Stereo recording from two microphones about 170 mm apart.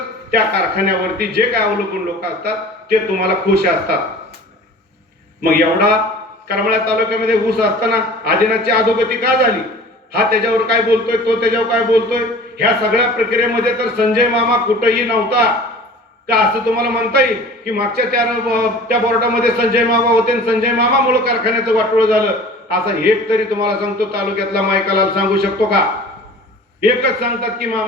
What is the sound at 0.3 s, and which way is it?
A man's voice, 70° right (ahead or behind).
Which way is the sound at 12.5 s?
70° right (ahead or behind).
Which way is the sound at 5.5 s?
60° right (ahead or behind).